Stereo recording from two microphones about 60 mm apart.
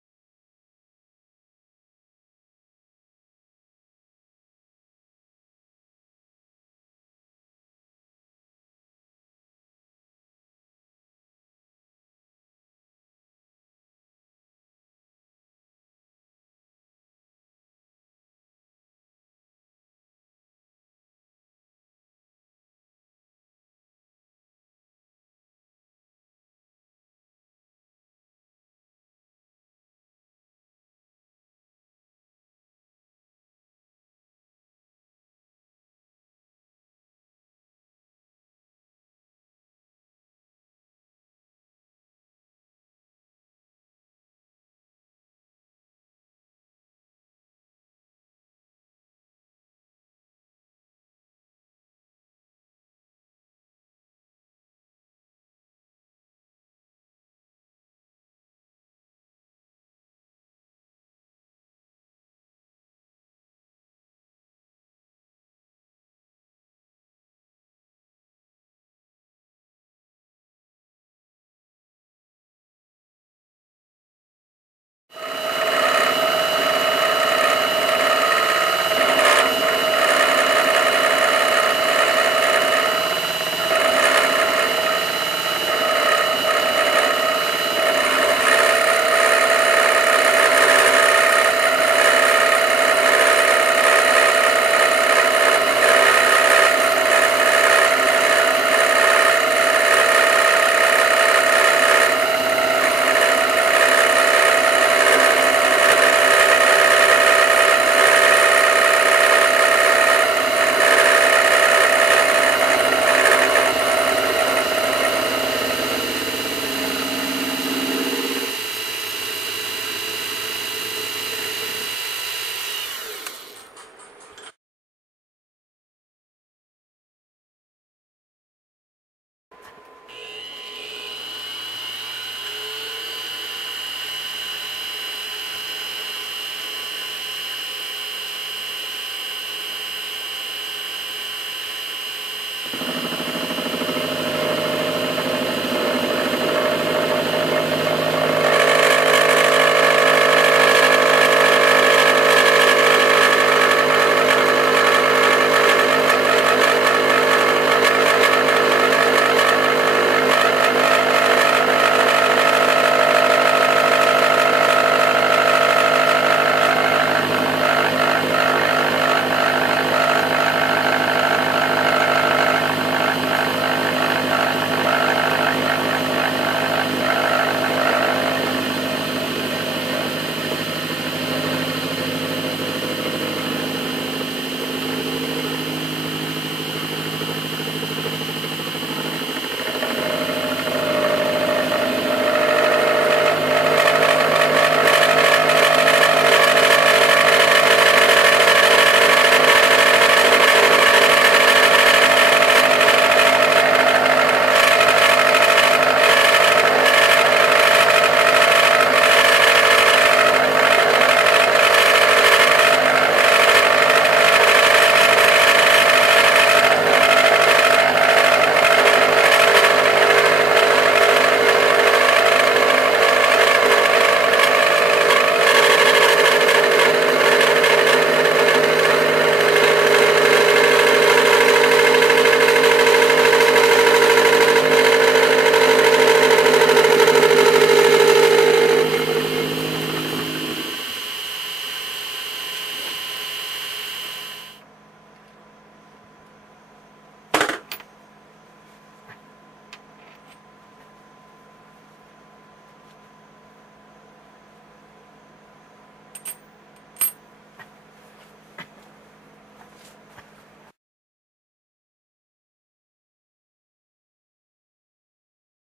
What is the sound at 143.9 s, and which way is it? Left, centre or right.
Engine, centre.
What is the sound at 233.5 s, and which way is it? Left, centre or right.
Sewing machine, centre.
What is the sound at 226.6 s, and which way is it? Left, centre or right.
Blender, centre.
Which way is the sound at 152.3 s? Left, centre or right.
Centre.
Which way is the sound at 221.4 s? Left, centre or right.
Right.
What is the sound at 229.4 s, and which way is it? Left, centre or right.
Engine, centre.